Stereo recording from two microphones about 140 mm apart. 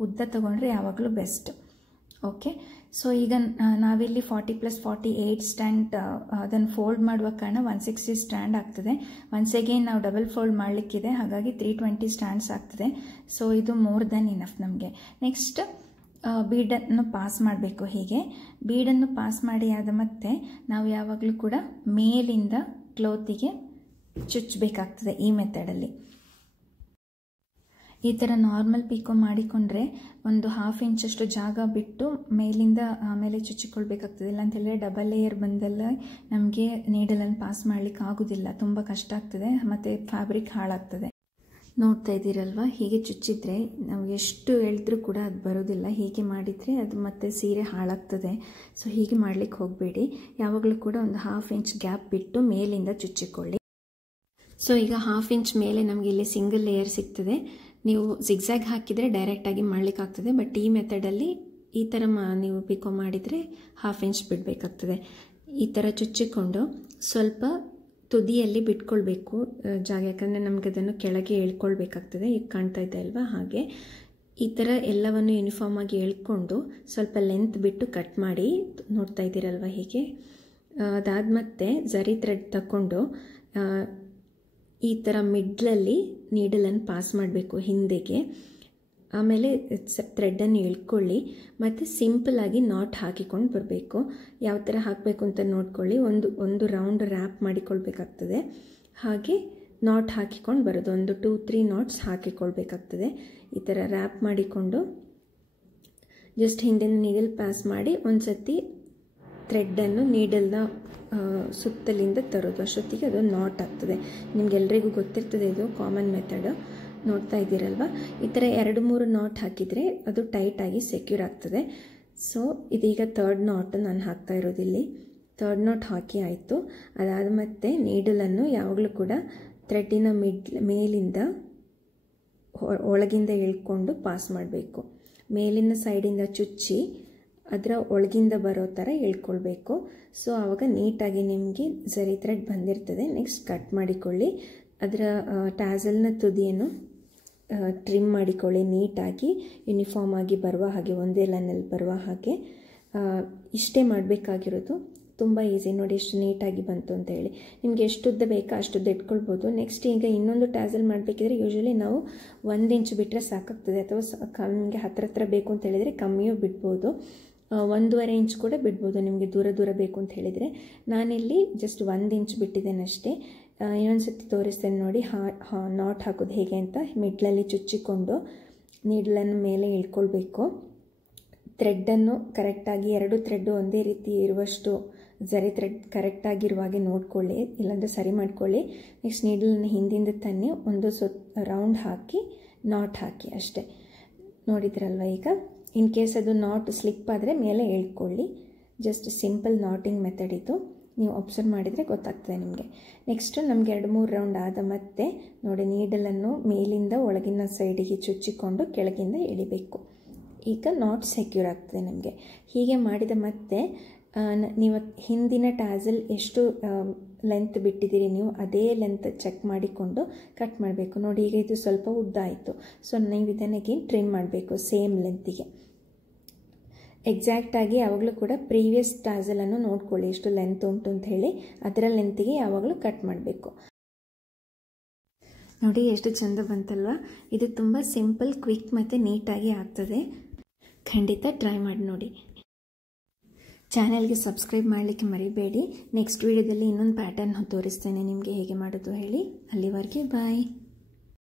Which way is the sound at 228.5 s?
15° left (ahead or behind).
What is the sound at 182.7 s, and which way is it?
A woman's voice, 15° left (ahead or behind).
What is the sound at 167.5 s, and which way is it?
Speech, centre (ahead or behind).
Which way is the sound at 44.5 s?
15° right (ahead or behind).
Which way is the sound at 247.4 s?
25° left (ahead or behind).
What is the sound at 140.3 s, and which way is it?
Speech, 10° left (ahead or behind).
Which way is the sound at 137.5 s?
10° left (ahead or behind).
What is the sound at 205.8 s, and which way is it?
A woman's voice, 10° left (ahead or behind).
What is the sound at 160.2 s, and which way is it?
Speech, 10° left (ahead or behind).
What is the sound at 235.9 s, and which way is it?
A woman's voice, 20° left (ahead or behind).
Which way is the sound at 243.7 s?
20° left (ahead or behind).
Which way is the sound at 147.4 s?
15° left (ahead or behind).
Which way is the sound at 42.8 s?
20° left (ahead or behind).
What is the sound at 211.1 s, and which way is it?
A woman's voice, 15° left (ahead or behind).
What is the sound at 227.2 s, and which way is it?
A woman's voice, 15° left (ahead or behind).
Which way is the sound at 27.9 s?
15° left (ahead or behind).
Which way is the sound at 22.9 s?
10° left (ahead or behind).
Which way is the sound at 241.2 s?
25° left (ahead or behind).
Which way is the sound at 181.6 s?
10° left (ahead or behind).